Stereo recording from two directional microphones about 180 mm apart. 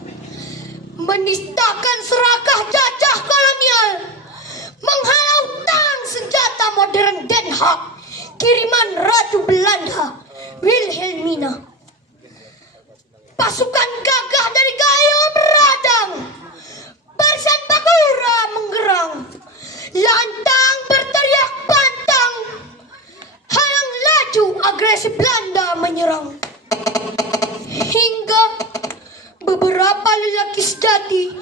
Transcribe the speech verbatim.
menistakan serakah jajah kolonial, menghalau tang senjata modern Den Haag, kiriman Ratu Belanda Wilhelmina. Pasukan gagah dari Gayo beradang, barisan Bagura menggerang, lantang berteriak pantang, halang laju agresi Belanda menyerang. Hingga beberapa lelaki sejati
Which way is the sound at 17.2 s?
20° left (ahead or behind).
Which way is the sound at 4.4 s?
20° left (ahead or behind).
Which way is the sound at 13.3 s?
20° left (ahead or behind).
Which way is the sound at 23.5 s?
20° left (ahead or behind).